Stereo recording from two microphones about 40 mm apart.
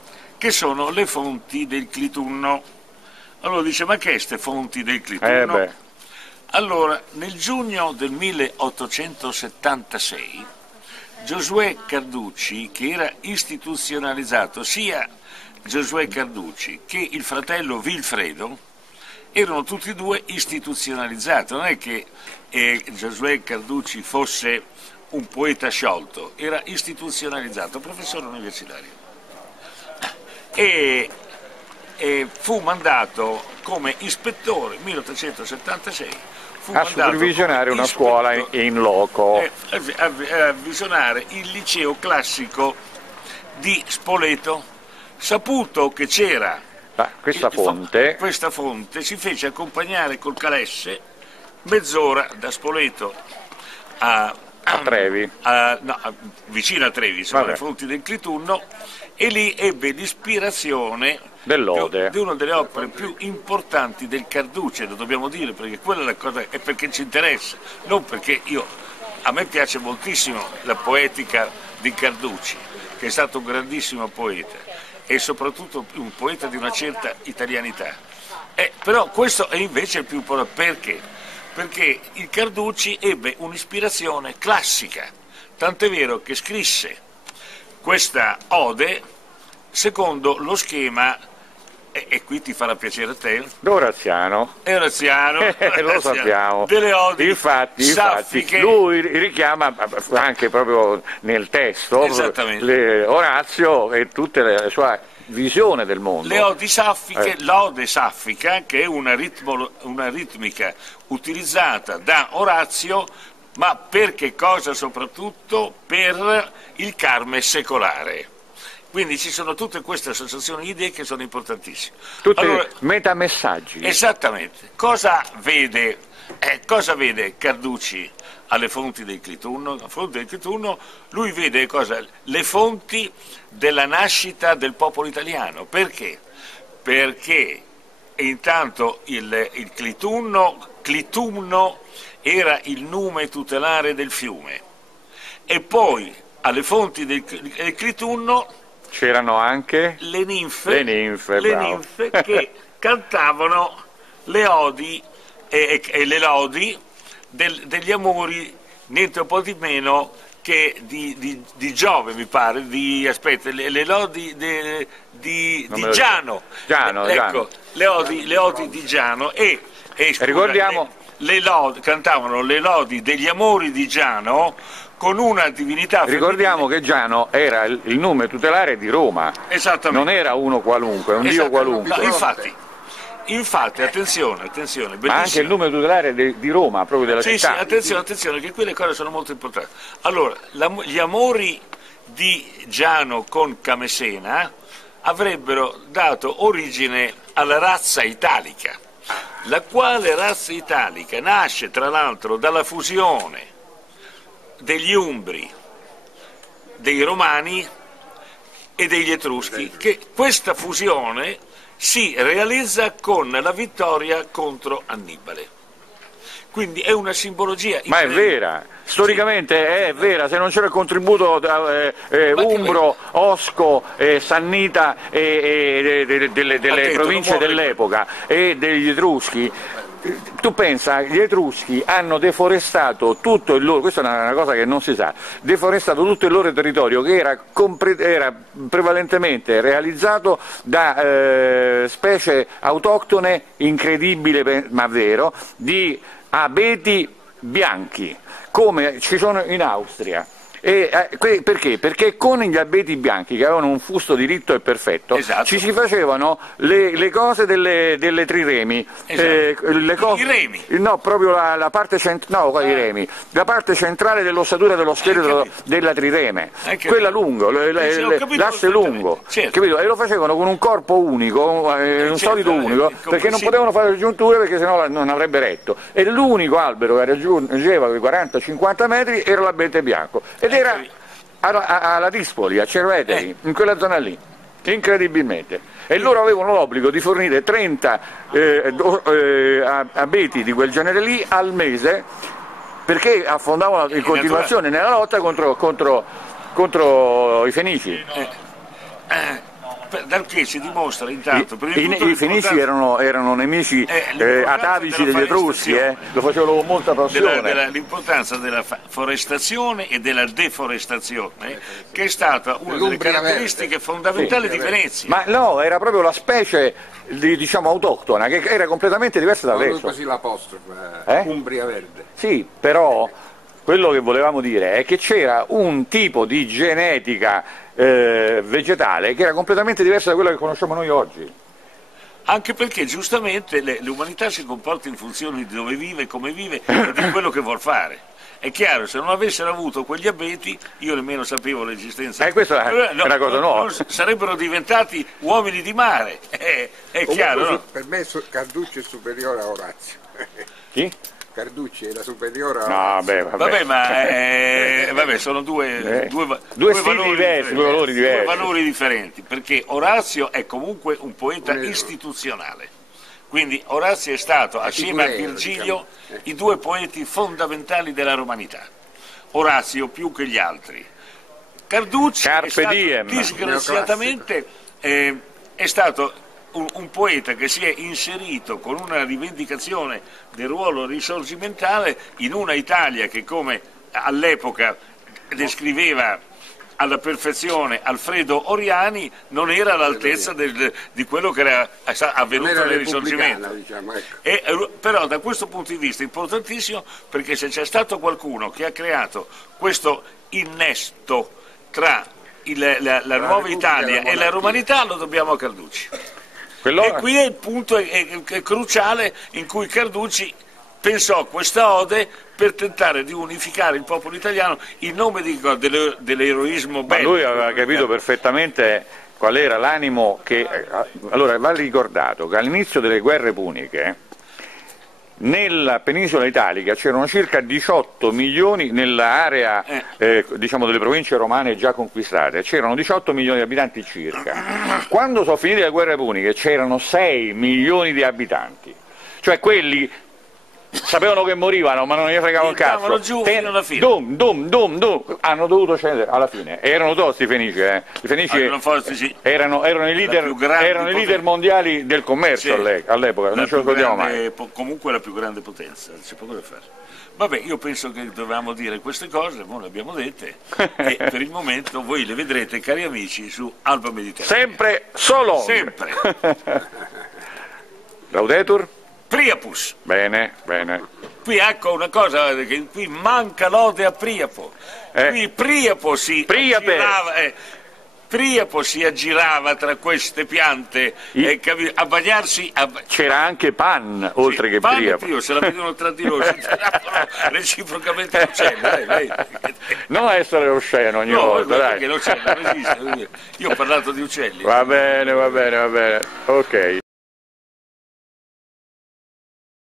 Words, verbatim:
che sono le fonti del Clitunno. Allora dice, ma che è queste fonti del Clitunno? Eh allora, nel giugno del milleottocentosettantasei, Giosuè Carducci, che era istituzionalizzato, sia Giosuè Carducci che il fratello Vilfredo, erano tutti e due istituzionalizzati. Non è che eh, Giosuè Carducci fosse un poeta sciolto, era istituzionalizzato, professore universitario. E, e fu mandato come ispettore, milleottocentosettantasei, fu a supervisionare una scuola in loco. Eh, a, a, a visionare il liceo classico di Spoleto. Saputo che c'era questa fonte, questa fonte, si fece accompagnare col calesse mezz'ora da Spoleto a, a Trevi, a, no, a, vicino a Trevi, sono Vabbè. le fonti del Clitunno, e lì ebbe l'ispirazione dell'Ode, di una delle opere più importanti del Carducci, lo dobbiamo dire, perché quella è la cosa, è perché ci interessa, non perché io, a me piace moltissimo la poetica di Carducci, che è stato un grandissimo poeta e soprattutto un poeta di una certa italianità. Eh, però questo è invece il più importante. Perché? Perché il Carducci ebbe un'ispirazione classica, tant'è vero che scrisse questa ode secondo lo schema, e, e qui ti farà piacere a te, Orazziano, è Orazziano, eh, lo sappiamo, delle odi infatti, infatti lui richiama anche proprio nel testo le, Orazio e tutte le, le sue visione del mondo. Le odi saffiche, eh. l'ode saffica, che è una, ritmo, una ritmica utilizzata da Orazio, ma per che cosa? Soprattutto per il Carme secolare. Quindi ci sono tutte queste associazioni di idee che sono importantissime. Tutti allora, metamessaggi. Esattamente. Cosa vede, eh, cosa vede Carducci alle fonti del Clitunno? A fonti del Clitunno lui vede cosa? Le fonti della nascita del popolo italiano. Perché? Perché intanto il, il Clitunno, Clitumno era il nume tutelare del fiume, e poi alle fonti del, del Clitunno c'erano anche le ninfe, le ninfe, le ninfe che cantavano le odi e, e le lodi del, degli amori, niente po' di meno che di, di, di Giove, mi pare, di, aspetta, le, le lodi de, di, di Giano, Giano, ecco, Giano. Le, odi, le odi di Giano, e, e scusa, ricordiamo le, le lodi, cantavano le lodi degli amori di Giano, con una divinità femminile. Ricordiamo che Giano era il, il nome tutelare di Roma, non era uno qualunque, un dio qualunque. No, infatti, infatti, attenzione, attenzione, bellissimo. Ma anche il nome tutelare di, di Roma, proprio della sì, città. Sì, attenzione, attenzione, che quelle cose sono molto importanti. Allora, la, gli amori di Giano con Camesena avrebbero dato origine alla razza italica, la quale razza italica nasce tra l'altro dalla fusione degli Umbri, dei Romani e degli Etruschi, che questa fusione si realizza con la vittoria contro Annibale. Quindi è una simbologia. Ma è vera, storicamente sì. è vera, se non c'era il contributo da, eh, eh, Umbro, Osco, eh, Sannita e, e de, delle, delle province dell'epoca e degli Etruschi, tu pensa, gli Etruschi hanno deforestato tutto il loro, questa è una cosa che non si sa, deforestato tutto il loro territorio, che era, era prevalentemente realizzato da eh, specie autoctone, incredibile ma vero, di abeti bianchi, come ci sono in Austria. E, eh, perché? Perché con gli abeti bianchi, che avevano un fusto diritto e perfetto, esatto. ci si facevano le, le cose delle, delle triremi, esatto. eh, le cose, i remi, no, proprio la, la parte cent no, ah. i remi, la parte centrale dell'ossatura dello scheletro della trireme, quella lungo, l'asse lungo, certo. capito? E lo facevano con un corpo unico, eh, un certo, solito unico, perché non potevano fare le giunture perché sennò non avrebbe retto, e l'unico albero che raggiungeva quei quaranta cinquanta metri era l'abete bianco. Ed era alla Dispoli, a Cerveteri, eh. in quella zona lì, incredibilmente. E loro avevano l'obbligo di fornire trenta eh, eh, abeti di quel genere lì al mese, perché affondavano in continuazione nella lotta contro, contro, contro i Fenici. Eh. Eh. Dal che si dimostra intanto I, i, i Fenici erano, erano nemici eh, eh, atavici degli Etruschi, eh, lo facevano con molta passione. L'importanza della forestazione e della deforestazione, che è stata una delle caratteristiche fondamentali sì, di Venezia. Ma no, era proprio la specie di, diciamo, autoctona, che era completamente diversa da adesso. Così l'apostrofe, eh? Umbria verde. Sì, però quello che volevamo dire è che c'era un tipo di genetica eh, vegetale che era completamente diversa da quella che conosciamo noi oggi. Anche perché giustamente l'umanità si comporta in funzione di dove vive, come vive e di quello che vuol fare. È chiaro, se non avessero avuto quegli abeti, io nemmeno sapevo l'esistenza. Eh, questa è no, una cosa nuova. Sarebbero diventati uomini di mare, è, è chiaro. No? Per me Carducci è superiore a Orazio. Chi? Carducci era superiore a... No, beh, vabbè. vabbè, ma eh, vabbè, sono due, eh. due, due, due valori diversi, due valori diversi. Due valori differenti, perché Orazio è comunque un poeta un istituzionale. Quindi Orazio è stato, assieme a Virgilio, diciamo. i due poeti fondamentali della romanità. Orazio più che gli altri. Carducci Carpe è stato diem. disgraziatamente eh, è stato un, un poeta che si è inserito con una rivendicazione del ruolo risorgimentale in una Italia che, come all'epoca descriveva alla perfezione Alfredo Oriani, non era all'altezza di quello che era avvenuto nel Risorgimento. Diciamo, ecco. e, però da questo punto di vista è importantissimo, perché se c'è stato qualcuno che ha creato questo innesto tra il, la, la nuova Italia e la romanità, lo dobbiamo a Carducci. Quello... E qui è il punto è, è, è cruciale in cui Carducci pensò questa ode per tentare di unificare il popolo italiano in nome dell'eroismo bello. Ma lui aveva capito perfettamente qual era l'animo che... Allora, va ricordato che all'inizio delle guerre puniche nella penisola italica c'erano circa diciotto milioni, nell'area eh. eh, diciamo delle province romane già conquistate, c'erano diciotto milioni di abitanti circa. Quando sono finite le guerre puniche c'erano sei milioni di abitanti, cioè quelli sapevano che morivano ma non gli fregava un cazzo, giù fino alla fine. Dum, dum, dum, dum, hanno dovuto scendere alla fine, erano tosti i Fenici, eh. I Fenici erano, forse, sì. erano, erano, i leader, erano i leader mondiali del commercio sì. all'epoca, non ce lo ricordiamo mai. Comunque la più grande potenza, c'è poco da fare. Vabbè, io penso che dovevamo dire queste cose, noi le abbiamo dette e per il momento voi le vedrete, cari amici, su Alba Mediterranea. Sempre solo! Sempre! Laudetur? Priapus. Bene, bene. Qui ecco una cosa, che qui manca l'ode a Priapo. Eh. Qui Priapo si aggirava, eh, Priapo si aggirava tra queste piante I... eh, a bagnarsi. A... C'era anche Pan, oltre sì, che Pan Priapo. Pan e Prio se la vedono tra di loro, si tiravano reciprocamente l'uccello. Dai, dai. Non essere osceno ogni no, volta, dai. Perché l'uccello non esiste. Io ho parlato di uccelli. Va bene, va bene, va bene. Ok.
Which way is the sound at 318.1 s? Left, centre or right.
Right.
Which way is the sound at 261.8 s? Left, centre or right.
Right.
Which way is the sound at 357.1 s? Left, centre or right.
Right.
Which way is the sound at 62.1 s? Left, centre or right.
Centre.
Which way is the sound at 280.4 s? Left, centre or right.
Right.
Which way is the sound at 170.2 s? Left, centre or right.
Centre.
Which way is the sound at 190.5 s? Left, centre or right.
Centre.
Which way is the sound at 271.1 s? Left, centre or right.
Right.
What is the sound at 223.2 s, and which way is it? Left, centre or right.
Speech, right.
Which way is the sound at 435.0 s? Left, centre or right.
Right.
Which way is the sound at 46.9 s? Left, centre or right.
Right.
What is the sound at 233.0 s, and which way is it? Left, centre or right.
Speech, right.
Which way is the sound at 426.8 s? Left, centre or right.
Right.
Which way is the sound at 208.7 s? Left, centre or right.
Centre.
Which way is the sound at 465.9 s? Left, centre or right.
Right.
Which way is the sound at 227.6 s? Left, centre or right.
Right.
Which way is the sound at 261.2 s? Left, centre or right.
Right.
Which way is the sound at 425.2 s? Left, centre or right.
Right.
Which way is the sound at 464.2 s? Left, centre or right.
Right.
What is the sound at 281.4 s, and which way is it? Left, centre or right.
Speech, right.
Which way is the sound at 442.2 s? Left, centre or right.
Right.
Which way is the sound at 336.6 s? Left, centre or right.
Right.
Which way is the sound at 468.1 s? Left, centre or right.
Centre.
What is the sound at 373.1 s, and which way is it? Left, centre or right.
A man's voice, centre.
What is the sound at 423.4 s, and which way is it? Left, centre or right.
A man's voice, right.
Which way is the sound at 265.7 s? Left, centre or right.
Right.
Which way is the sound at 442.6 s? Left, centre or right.
Centre.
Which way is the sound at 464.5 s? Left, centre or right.
Right.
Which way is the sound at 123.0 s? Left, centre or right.
Right.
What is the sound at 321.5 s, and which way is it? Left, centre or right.
Speech, right.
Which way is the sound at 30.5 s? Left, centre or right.
Centre.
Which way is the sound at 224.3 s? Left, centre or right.
Centre.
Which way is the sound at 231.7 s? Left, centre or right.
Right.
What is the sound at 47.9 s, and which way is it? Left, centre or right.
Speech, right.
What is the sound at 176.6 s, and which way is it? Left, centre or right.
Speech, right.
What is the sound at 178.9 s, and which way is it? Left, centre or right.
Speech, right.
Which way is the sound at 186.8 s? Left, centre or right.
Right.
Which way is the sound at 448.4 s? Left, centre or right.
Centre.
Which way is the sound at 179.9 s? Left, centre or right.
Right.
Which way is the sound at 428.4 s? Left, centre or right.
Right.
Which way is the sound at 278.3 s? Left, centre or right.
Right.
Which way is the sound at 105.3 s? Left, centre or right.
Right.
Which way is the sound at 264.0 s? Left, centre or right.
Right.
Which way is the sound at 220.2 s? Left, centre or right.
Right.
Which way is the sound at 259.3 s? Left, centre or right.
Right.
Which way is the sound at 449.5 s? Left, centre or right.
Right.